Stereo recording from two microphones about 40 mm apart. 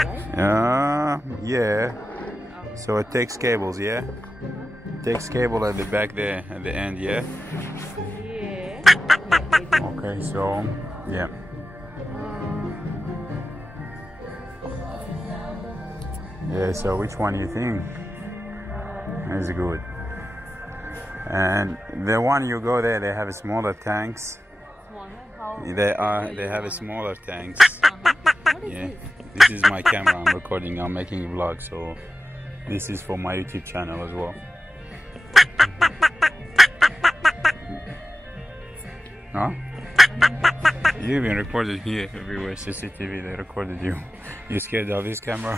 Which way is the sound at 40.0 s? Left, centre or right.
Centre.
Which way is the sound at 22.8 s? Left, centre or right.
Right.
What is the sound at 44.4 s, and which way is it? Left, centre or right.
Speech, right.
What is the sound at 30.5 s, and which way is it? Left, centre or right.
Speech, right.